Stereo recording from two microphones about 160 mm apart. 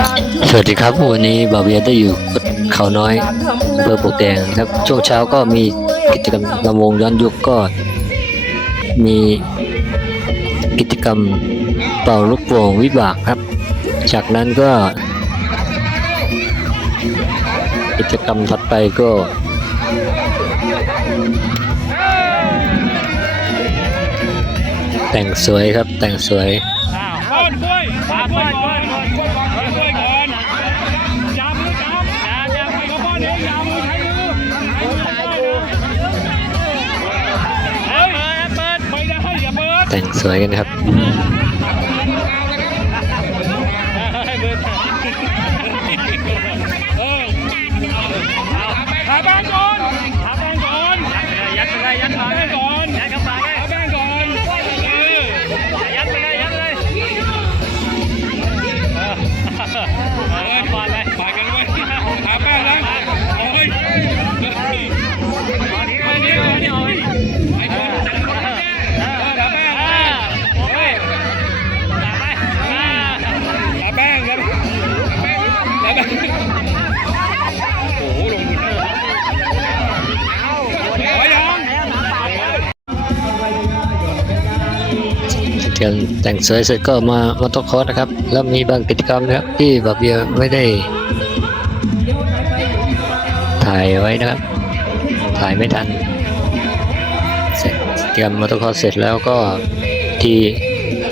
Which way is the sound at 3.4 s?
25° left (ahead or behind).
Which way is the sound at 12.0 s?
Centre (ahead or behind).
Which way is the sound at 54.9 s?
55° left (ahead or behind).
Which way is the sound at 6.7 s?
Centre (ahead or behind).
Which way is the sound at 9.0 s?
Centre (ahead or behind).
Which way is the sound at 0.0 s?
Centre (ahead or behind).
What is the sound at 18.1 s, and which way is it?
Speech, centre (ahead or behind).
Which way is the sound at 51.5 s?
15° left (ahead or behind).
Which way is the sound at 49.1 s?
70° left (ahead or behind).